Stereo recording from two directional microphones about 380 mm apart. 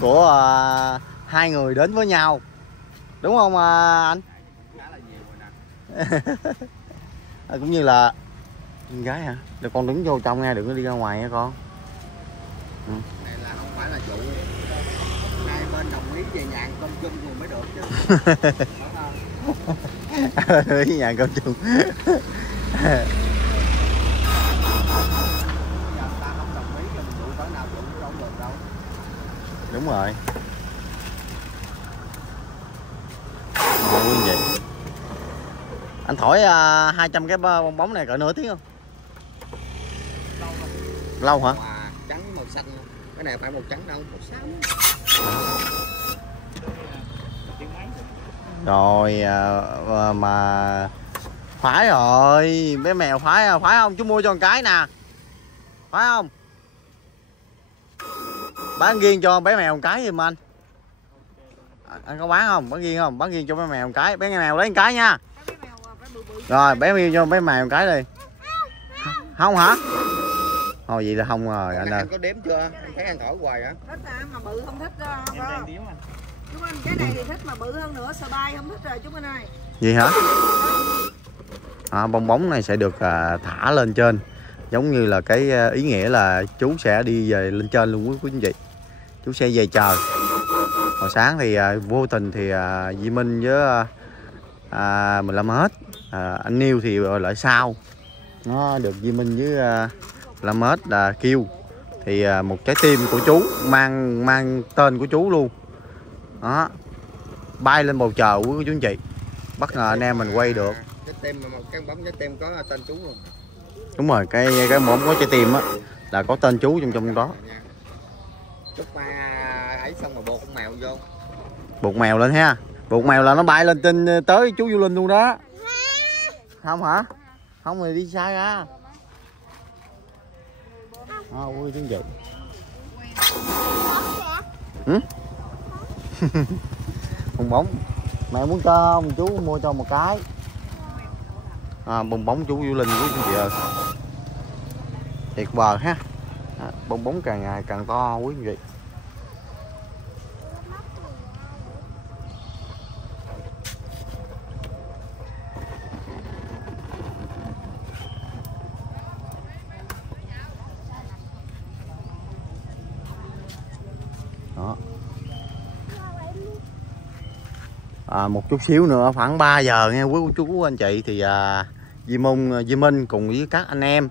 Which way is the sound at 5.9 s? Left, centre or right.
Centre.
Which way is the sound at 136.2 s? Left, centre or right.
Centre.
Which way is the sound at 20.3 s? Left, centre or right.
Centre.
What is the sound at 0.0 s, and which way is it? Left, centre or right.
Speech, centre.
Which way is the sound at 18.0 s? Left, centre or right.
Centre.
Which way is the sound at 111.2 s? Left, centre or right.
Right.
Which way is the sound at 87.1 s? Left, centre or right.
Centre.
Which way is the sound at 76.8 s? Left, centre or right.
Centre.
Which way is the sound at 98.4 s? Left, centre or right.
Centre.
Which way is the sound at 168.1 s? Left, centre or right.
Centre.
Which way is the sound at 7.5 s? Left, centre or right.
Centre.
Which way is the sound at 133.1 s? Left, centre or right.
Centre.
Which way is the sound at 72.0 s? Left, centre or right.
Right.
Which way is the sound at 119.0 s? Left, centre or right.
Right.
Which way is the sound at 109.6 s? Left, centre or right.
Centre.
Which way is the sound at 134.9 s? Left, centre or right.
Centre.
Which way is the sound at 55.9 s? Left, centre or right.
Centre.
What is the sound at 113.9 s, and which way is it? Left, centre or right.
Speech, centre.